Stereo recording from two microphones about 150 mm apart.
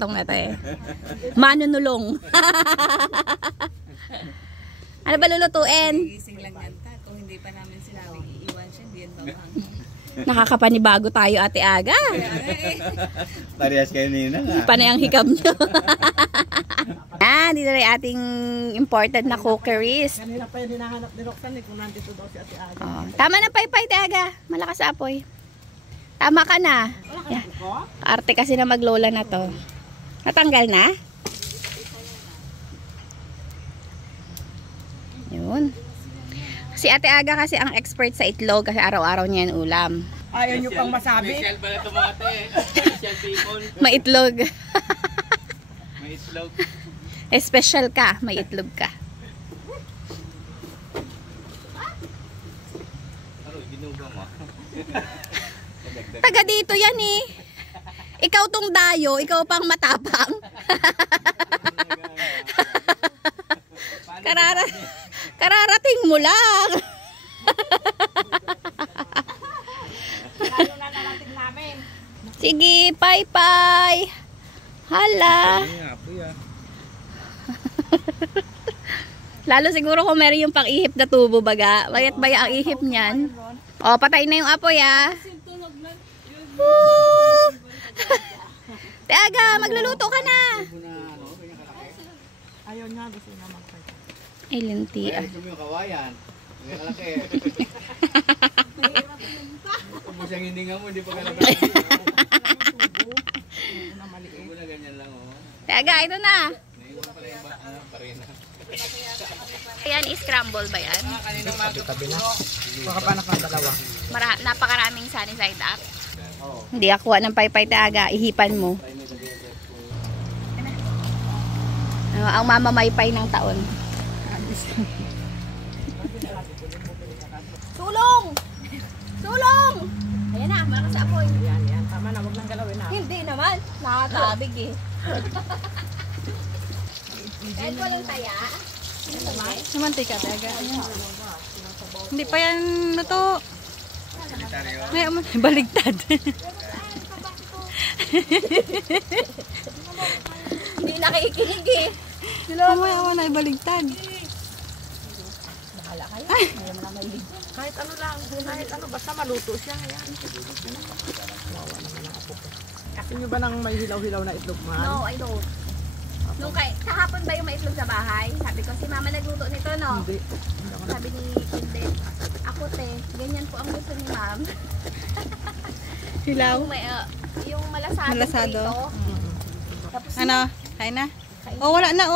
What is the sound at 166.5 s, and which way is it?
A woman's voice, 15° right (ahead or behind).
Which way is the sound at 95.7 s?
50° right (ahead or behind).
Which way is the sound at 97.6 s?
65° right (ahead or behind).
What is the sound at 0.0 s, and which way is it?
Speech, 30° right (ahead or behind).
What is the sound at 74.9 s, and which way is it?
Speech, 35° right (ahead or behind).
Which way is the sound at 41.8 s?
45° right (ahead or behind).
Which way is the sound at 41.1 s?
90° right.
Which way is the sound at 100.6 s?
40° right (ahead or behind).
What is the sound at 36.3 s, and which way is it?
A woman's voice, 30° right (ahead or behind).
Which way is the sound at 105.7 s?
20° right (ahead or behind).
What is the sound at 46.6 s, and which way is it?
A woman's voice, 30° right (ahead or behind).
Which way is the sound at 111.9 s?
35° right (ahead or behind).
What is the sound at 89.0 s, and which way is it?
Speech, 25° right (ahead or behind).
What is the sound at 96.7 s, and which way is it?
Speech, 65° right (ahead or behind).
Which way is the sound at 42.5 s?
35° right (ahead or behind).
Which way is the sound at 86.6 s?
45° right (ahead or behind).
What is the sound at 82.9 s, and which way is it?
Child singing, 20° right (ahead or behind).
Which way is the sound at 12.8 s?
85° left.